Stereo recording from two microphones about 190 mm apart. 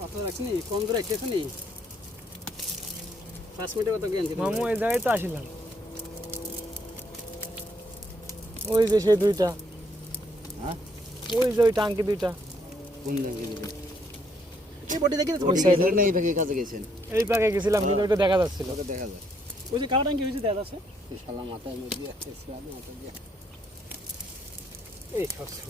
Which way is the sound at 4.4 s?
5° right (ahead or behind).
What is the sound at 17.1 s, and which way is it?
Speech, 15° right (ahead or behind).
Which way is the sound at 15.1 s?
20° right (ahead or behind).